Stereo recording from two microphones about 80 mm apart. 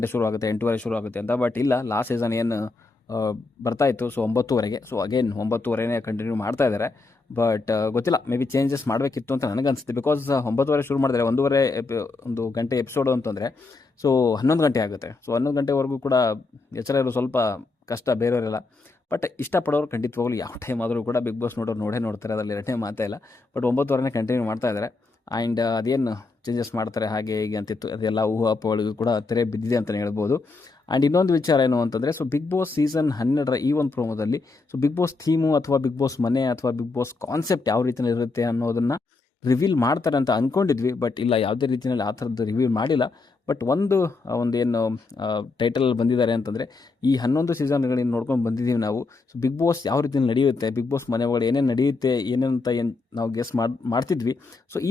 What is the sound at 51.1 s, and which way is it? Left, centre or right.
Speech, left.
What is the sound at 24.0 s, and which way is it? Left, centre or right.
Speech, left.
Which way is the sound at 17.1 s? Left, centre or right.
Left.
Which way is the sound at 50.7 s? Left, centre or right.
Left.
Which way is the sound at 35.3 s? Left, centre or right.
Left.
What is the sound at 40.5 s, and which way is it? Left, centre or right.
Speech, left.